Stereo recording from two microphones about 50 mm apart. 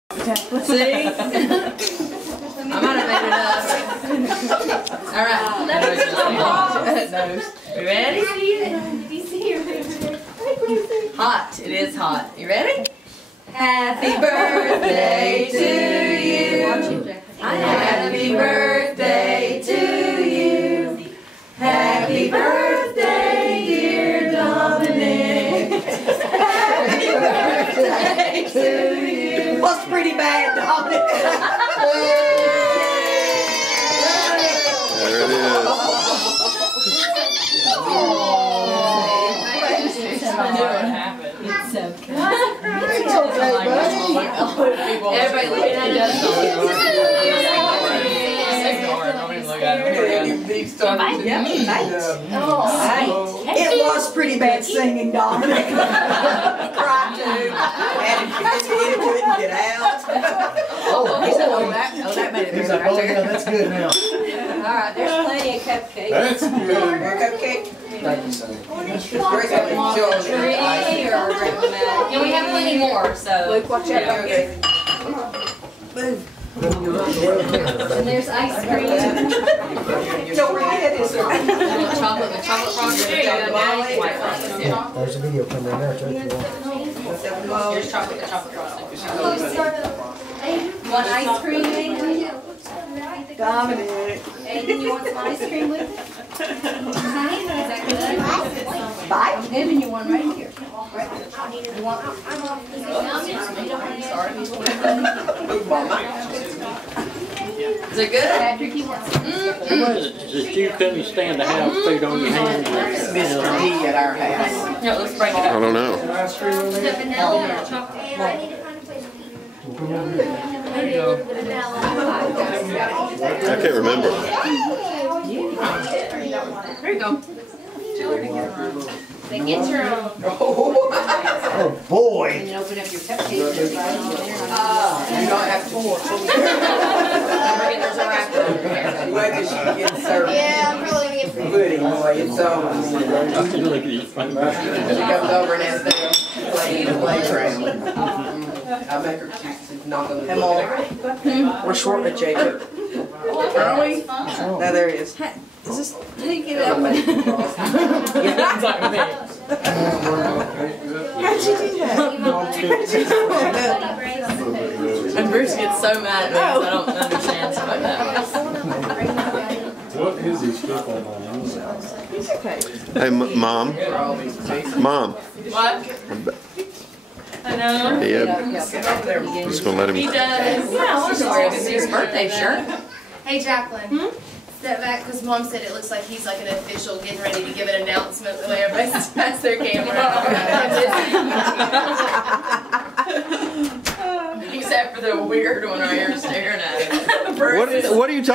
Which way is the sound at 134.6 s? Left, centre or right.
Centre.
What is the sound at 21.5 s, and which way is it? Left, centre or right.
A capella, right.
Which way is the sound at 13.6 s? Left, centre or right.
Centre.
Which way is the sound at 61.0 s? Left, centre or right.
Centre.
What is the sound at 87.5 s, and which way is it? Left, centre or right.
A woman's voice, centre.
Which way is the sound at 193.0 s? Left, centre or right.
Right.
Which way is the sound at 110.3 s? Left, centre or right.
Centre.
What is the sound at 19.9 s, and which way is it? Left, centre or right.
Choir, centre.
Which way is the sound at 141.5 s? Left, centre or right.
Right.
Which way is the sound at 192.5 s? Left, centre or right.
Centre.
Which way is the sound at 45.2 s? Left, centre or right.
Centre.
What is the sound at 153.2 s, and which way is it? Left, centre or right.
Chatter, centre.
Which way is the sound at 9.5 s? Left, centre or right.
Centre.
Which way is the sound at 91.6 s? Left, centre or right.
Centre.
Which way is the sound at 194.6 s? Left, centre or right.
Centre.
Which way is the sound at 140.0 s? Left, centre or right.
Centre.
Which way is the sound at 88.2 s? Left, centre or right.
Centre.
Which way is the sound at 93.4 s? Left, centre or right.
Right.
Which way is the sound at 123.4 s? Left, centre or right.
Centre.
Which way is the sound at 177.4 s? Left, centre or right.
Centre.